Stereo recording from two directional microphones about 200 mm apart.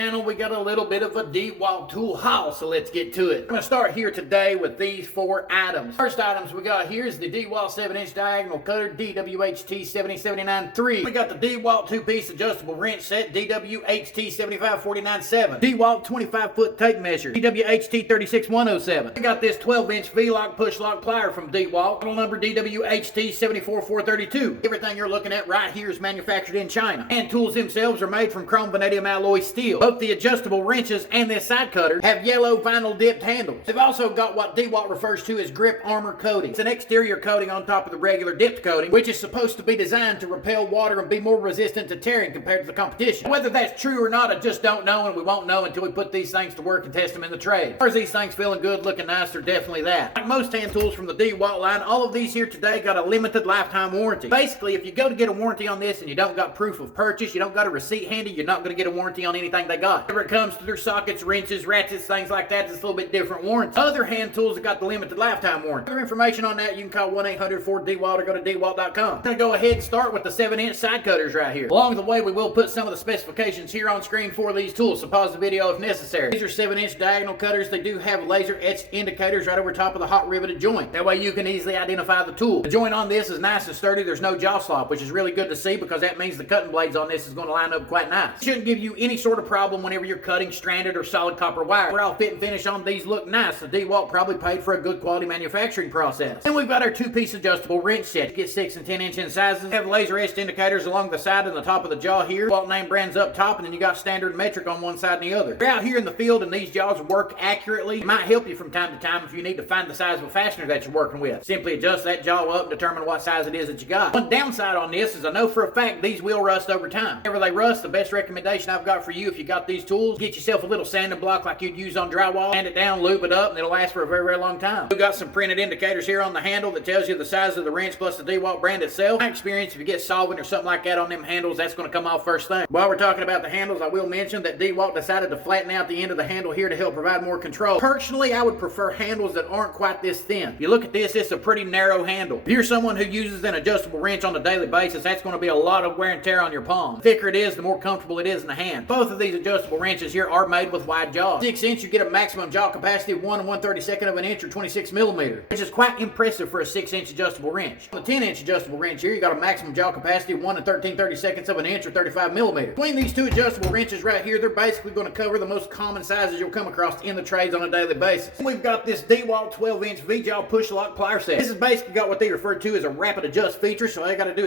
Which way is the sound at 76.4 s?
20° left (ahead or behind).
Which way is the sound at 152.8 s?
20° left (ahead or behind).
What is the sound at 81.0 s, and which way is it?
A man's voice, 10° left (ahead or behind).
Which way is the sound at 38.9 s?
25° left (ahead or behind).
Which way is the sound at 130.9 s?
Centre (ahead or behind).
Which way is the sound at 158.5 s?
20° left (ahead or behind).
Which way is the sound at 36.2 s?
15° left (ahead or behind).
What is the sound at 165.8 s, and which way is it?
Speech, 15° left (ahead or behind).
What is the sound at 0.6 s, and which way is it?
Speech, 20° left (ahead or behind).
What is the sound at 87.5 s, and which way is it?
A man's voice, 15° left (ahead or behind).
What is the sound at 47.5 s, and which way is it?
A man's voice, 15° left (ahead or behind).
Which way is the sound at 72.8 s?
5° left (ahead or behind).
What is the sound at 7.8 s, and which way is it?
Speech, 15° left (ahead or behind).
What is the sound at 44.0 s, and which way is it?
A man's voice, 15° left (ahead or behind).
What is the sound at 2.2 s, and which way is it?
Speech, 5° left (ahead or behind).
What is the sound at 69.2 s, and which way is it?
Speech, 25° left (ahead or behind).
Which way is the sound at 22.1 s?
5° left (ahead or behind).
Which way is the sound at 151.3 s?
20° left (ahead or behind).